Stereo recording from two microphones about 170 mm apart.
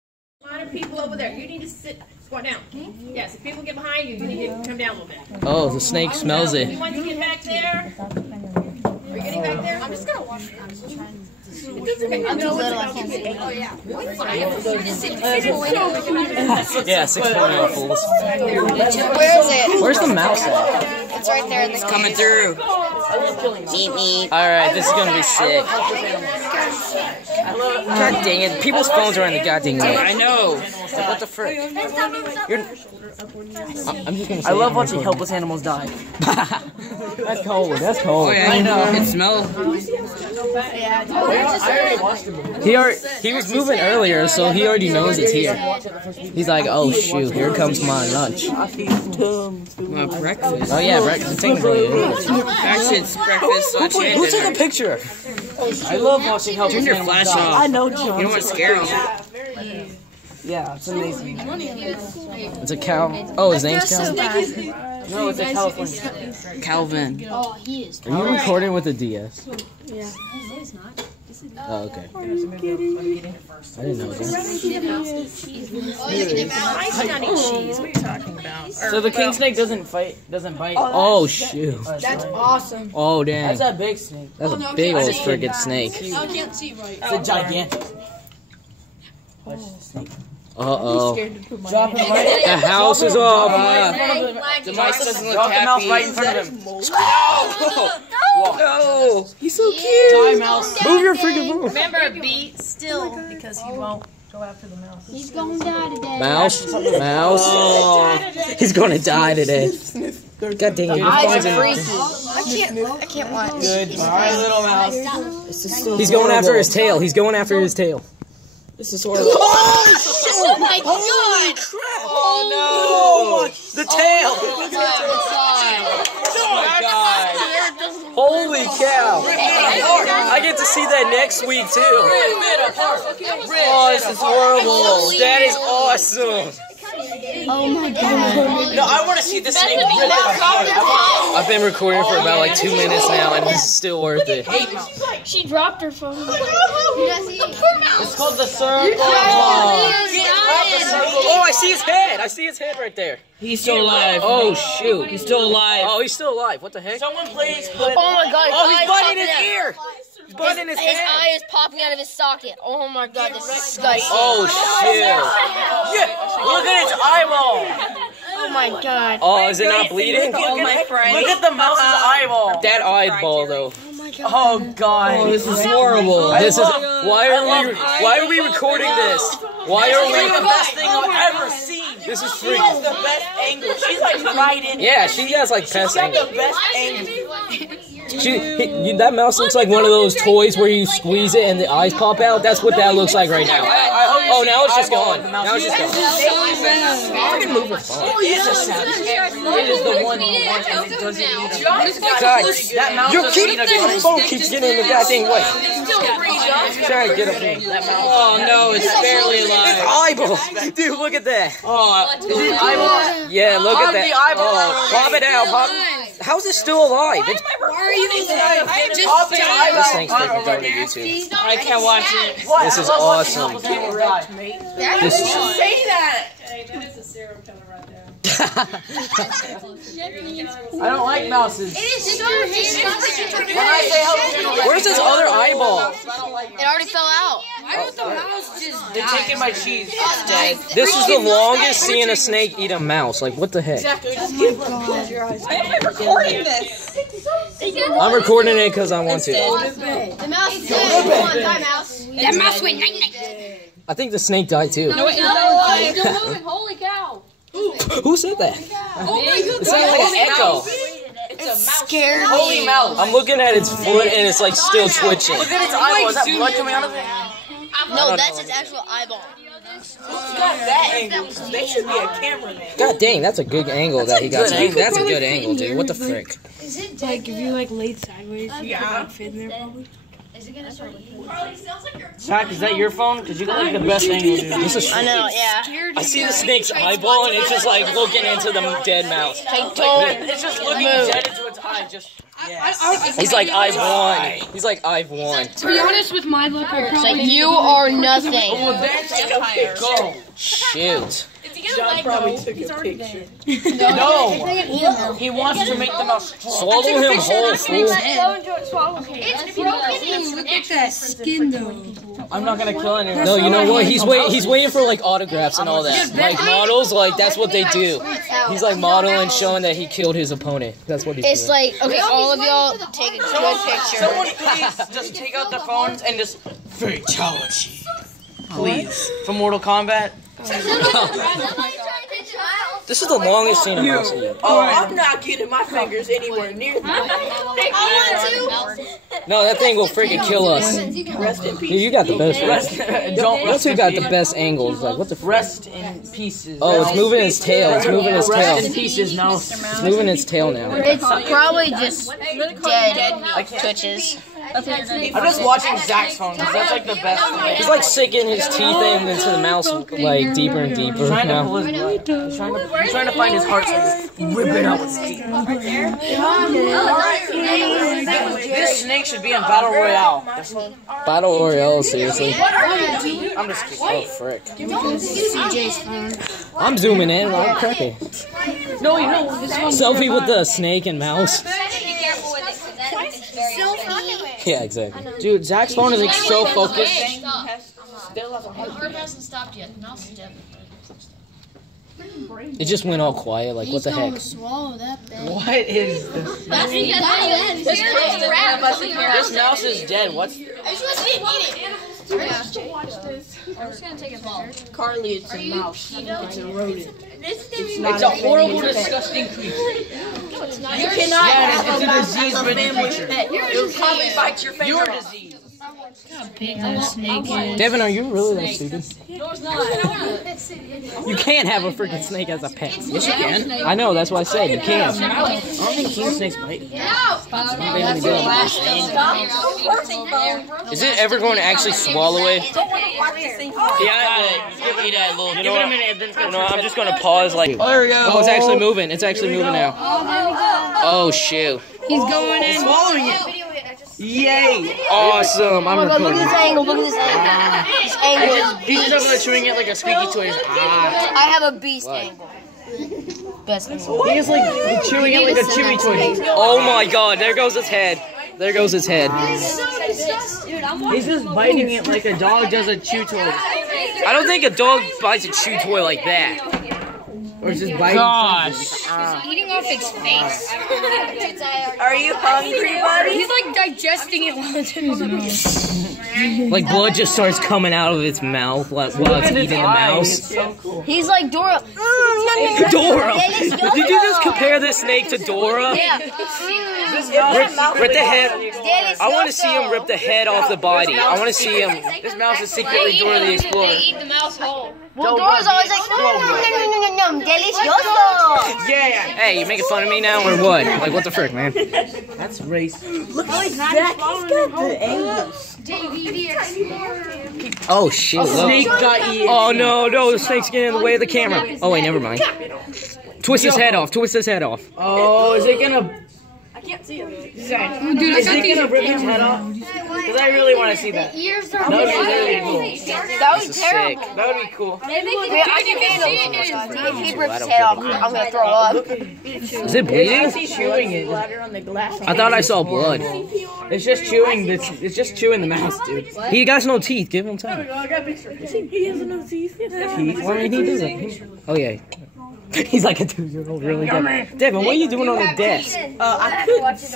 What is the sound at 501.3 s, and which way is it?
Speech, 5° left (ahead or behind).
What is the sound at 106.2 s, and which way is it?
Speech, 5° right (ahead or behind).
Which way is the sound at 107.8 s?
35° left (ahead or behind).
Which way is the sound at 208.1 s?
55° left (ahead or behind).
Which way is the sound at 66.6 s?
75° left (ahead or behind).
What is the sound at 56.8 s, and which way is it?
Speech, 65° left (ahead or behind).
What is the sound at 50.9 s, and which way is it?
Speech, 20° left (ahead or behind).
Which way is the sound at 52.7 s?
80° left.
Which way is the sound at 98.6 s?
65° left (ahead or behind).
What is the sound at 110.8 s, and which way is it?
Speech, 30° right (ahead or behind).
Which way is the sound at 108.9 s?
15° right (ahead or behind).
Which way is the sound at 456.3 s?
10° left (ahead or behind).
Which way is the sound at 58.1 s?
75° left (ahead or behind).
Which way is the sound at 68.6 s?
10° right (ahead or behind).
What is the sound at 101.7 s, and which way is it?
Speech, 15° right (ahead or behind).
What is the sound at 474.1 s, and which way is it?
A woman's voice, 65° left (ahead or behind).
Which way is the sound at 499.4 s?
Centre (ahead or behind).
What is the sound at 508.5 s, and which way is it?
Speech, 50° right (ahead or behind).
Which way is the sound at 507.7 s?
15° left (ahead or behind).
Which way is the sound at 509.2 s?
5° left (ahead or behind).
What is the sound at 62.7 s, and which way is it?
Speech, 25° left (ahead or behind).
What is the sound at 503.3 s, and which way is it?
Speech, 10° right (ahead or behind).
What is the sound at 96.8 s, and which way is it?
Speech, 25° left (ahead or behind).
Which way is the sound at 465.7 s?
20° left (ahead or behind).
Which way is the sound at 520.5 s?
50° right (ahead or behind).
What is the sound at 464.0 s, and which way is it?
Speech, 10° left (ahead or behind).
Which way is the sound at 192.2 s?
25° left (ahead or behind).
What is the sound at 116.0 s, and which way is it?
Speech, 15° right (ahead or behind).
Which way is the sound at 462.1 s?
55° right (ahead or behind).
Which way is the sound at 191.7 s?
15° left (ahead or behind).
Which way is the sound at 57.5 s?
45° left (ahead or behind).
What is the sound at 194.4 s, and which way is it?
A man's voice, 30° left (ahead or behind).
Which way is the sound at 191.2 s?
25° left (ahead or behind).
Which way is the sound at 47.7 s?
5° left (ahead or behind).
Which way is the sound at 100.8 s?
5° left (ahead or behind).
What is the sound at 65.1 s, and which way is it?
Speech, 10° right (ahead or behind).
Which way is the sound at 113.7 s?
45° right (ahead or behind).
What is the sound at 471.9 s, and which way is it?
Speech, 5° right (ahead or behind).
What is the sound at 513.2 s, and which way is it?
Speech, 10° left (ahead or behind).